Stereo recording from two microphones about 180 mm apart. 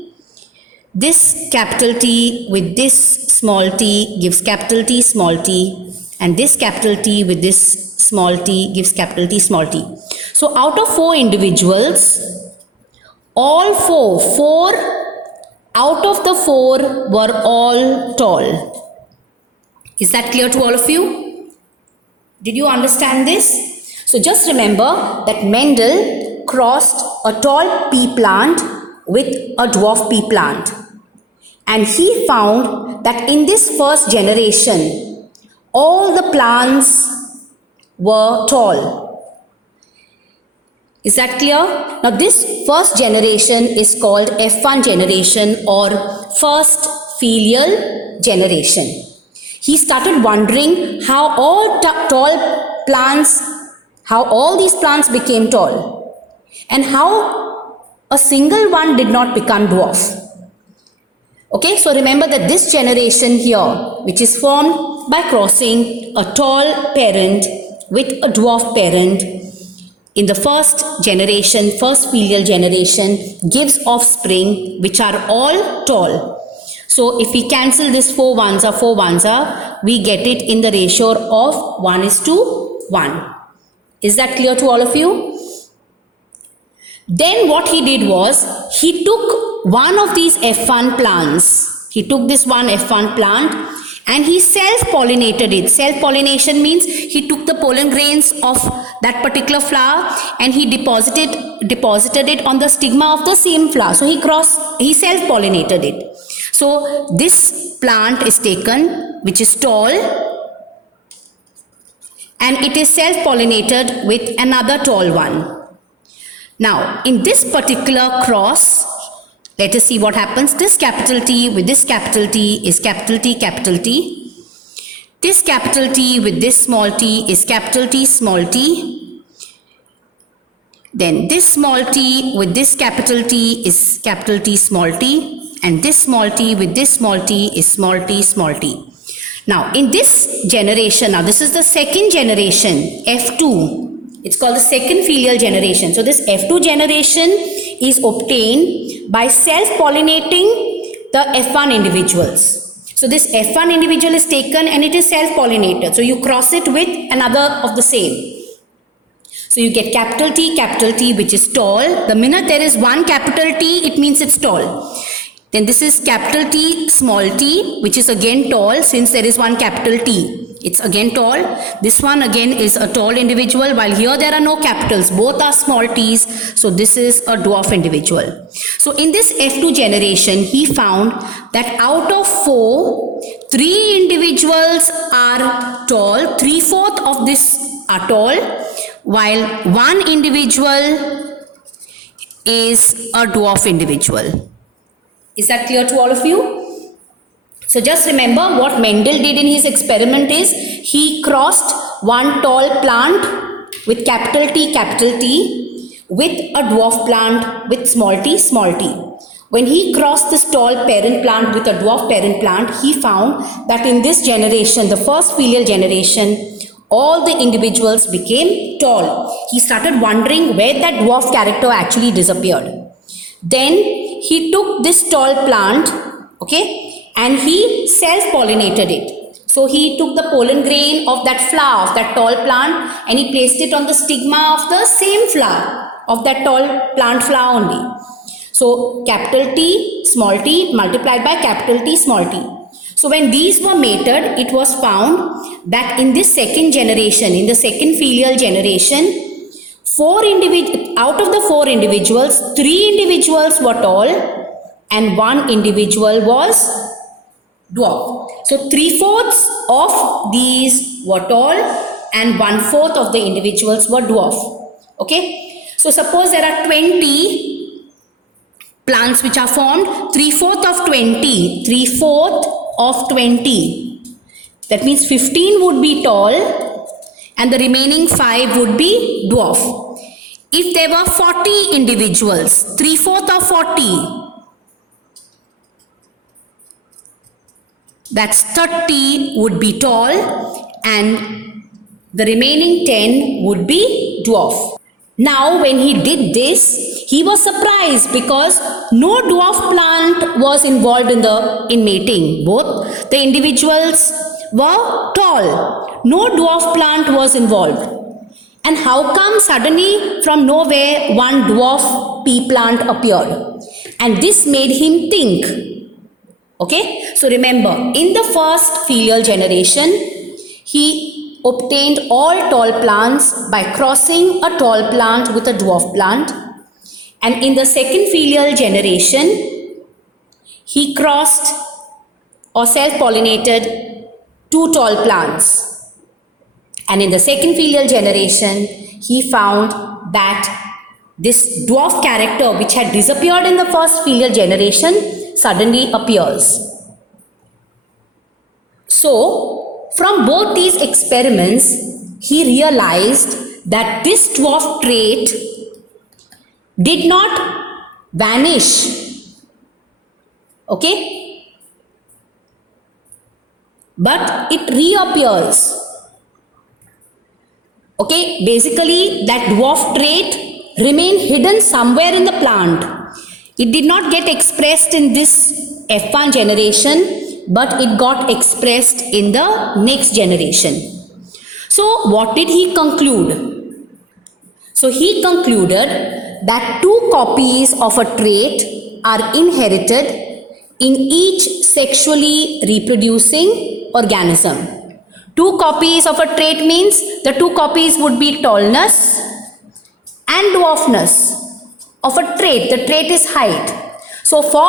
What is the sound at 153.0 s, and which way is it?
A woman's voice, 50° right (ahead or behind).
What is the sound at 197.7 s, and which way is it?
A woman's voice, 45° right (ahead or behind).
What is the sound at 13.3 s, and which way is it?
A woman's voice, 35° right (ahead or behind).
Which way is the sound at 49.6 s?
25° right (ahead or behind).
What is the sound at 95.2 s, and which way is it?
A woman's voice, 40° right (ahead or behind).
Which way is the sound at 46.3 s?
30° right (ahead or behind).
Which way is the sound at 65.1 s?
30° right (ahead or behind).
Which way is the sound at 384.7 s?
30° right (ahead or behind).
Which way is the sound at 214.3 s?
35° right (ahead or behind).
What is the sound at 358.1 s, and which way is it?
A woman's voice, 25° right (ahead or behind).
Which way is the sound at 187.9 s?
45° right (ahead or behind).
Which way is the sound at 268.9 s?
60° right (ahead or behind).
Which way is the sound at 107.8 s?
55° right (ahead or behind).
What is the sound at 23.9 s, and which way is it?
A woman's voice, 30° right (ahead or behind).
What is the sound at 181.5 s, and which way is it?
A woman's voice, 55° right (ahead or behind).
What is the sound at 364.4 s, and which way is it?
A woman's voice, 30° right (ahead or behind).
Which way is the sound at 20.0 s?
50° right (ahead or behind).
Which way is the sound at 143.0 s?
45° right (ahead or behind).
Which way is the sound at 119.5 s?
50° right (ahead or behind).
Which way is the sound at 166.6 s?
60° right (ahead or behind).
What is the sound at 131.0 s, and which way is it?
A woman's voice, 60° right (ahead or behind).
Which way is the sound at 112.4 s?
50° right (ahead or behind).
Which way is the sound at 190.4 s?
60° right (ahead or behind).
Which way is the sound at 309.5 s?
40° right (ahead or behind).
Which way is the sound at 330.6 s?
25° right (ahead or behind).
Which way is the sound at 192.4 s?
65° right (ahead or behind).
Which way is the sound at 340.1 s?
35° right (ahead or behind).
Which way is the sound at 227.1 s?
30° right (ahead or behind).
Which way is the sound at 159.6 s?
40° right (ahead or behind).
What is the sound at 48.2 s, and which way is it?
A woman's voice, 20° right (ahead or behind).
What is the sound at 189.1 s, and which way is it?
A woman's voice, 65° right (ahead or behind).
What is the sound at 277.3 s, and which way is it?
A woman's voice, 50° right (ahead or behind).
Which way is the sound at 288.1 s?
65° right (ahead or behind).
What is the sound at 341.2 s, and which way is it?
A woman's voice, 45° right (ahead or behind).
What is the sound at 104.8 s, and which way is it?
A woman's voice, 45° right (ahead or behind).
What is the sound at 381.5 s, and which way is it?
A woman's voice, 40° right (ahead or behind).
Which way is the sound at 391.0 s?
25° right (ahead or behind).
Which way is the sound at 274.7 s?
35° right (ahead or behind).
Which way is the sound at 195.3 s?
55° right (ahead or behind).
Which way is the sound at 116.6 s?
50° right (ahead or behind).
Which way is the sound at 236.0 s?
30° right (ahead or behind).